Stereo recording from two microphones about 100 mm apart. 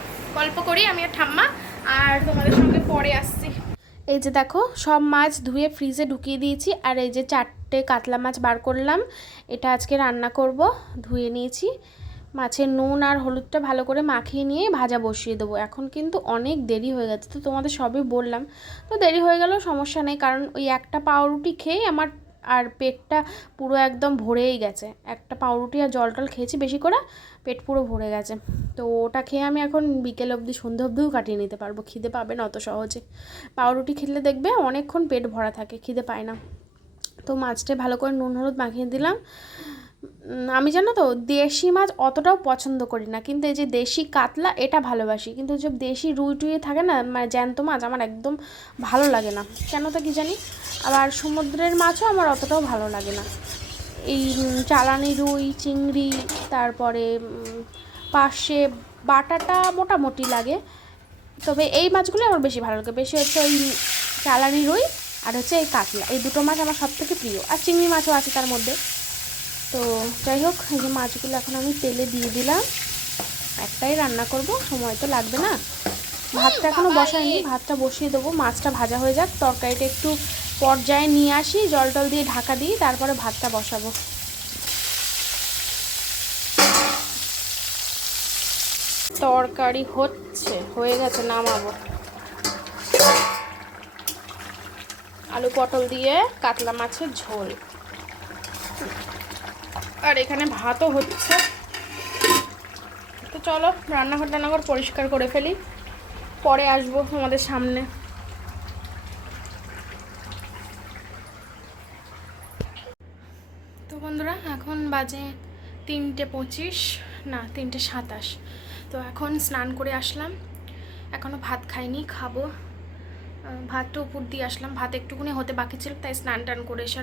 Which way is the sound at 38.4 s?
5° right (ahead or behind).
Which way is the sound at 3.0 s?
5° left (ahead or behind).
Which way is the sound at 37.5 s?
Centre (ahead or behind).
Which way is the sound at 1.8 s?
20° left (ahead or behind).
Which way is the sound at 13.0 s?
5° left (ahead or behind).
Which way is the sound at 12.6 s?
20° left (ahead or behind).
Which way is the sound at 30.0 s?
5° left (ahead or behind).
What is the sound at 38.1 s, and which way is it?
Speech, 15° left (ahead or behind).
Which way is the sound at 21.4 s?
Centre (ahead or behind).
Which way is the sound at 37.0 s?
10° left (ahead or behind).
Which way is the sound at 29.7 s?
20° left (ahead or behind).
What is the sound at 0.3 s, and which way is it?
A woman's voice, centre (ahead or behind).